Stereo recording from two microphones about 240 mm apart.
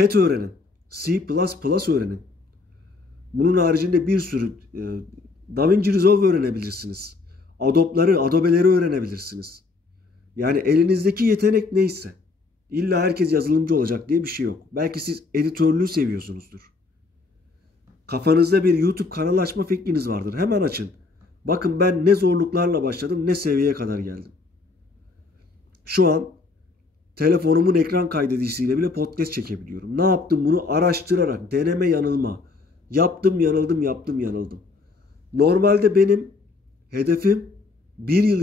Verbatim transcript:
Net öğrenin. C plus plus öğrenin. Bunun haricinde bir sürü e, DaVinci Resolve öğrenebilirsiniz. Adobe'ları, Adobe'leri öğrenebilirsiniz. Yani elinizdeki yetenek neyse. İlla herkes yazılımcı olacak diye bir şey yok. Belki siz editörlüğü seviyorsunuzdur. Kafanızda bir YouTube kanalı açma fikriniz vardır. Hemen açın. Bakın ben ne zorluklarla başladım, ne seviyeye kadar geldim. Şu an telefonumun ekran kaydedicisiyle bile podcast çekebiliyorum. Ne yaptım bunu? Araştırarak, deneme yanılma. Yaptım yanıldım, yaptım yanıldım. Normalde benim hedefim bir yıl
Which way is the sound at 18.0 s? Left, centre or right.
Right.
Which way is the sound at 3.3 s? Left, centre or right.
Right.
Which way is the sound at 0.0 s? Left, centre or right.
Right.